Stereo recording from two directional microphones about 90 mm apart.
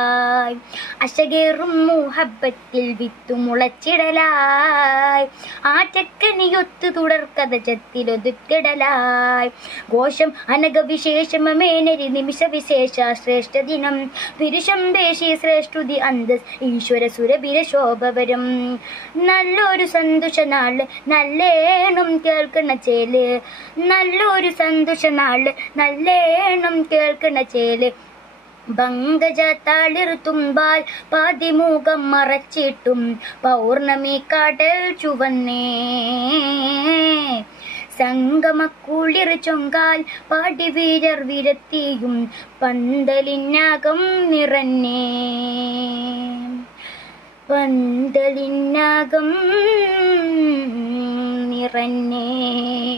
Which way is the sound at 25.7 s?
45° left (ahead or behind).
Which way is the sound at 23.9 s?
55° left (ahead or behind).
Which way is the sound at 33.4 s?
40° left (ahead or behind).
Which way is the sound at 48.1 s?
50° left (ahead or behind).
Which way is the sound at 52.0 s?
50° left (ahead or behind).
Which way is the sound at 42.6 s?
50° left (ahead or behind).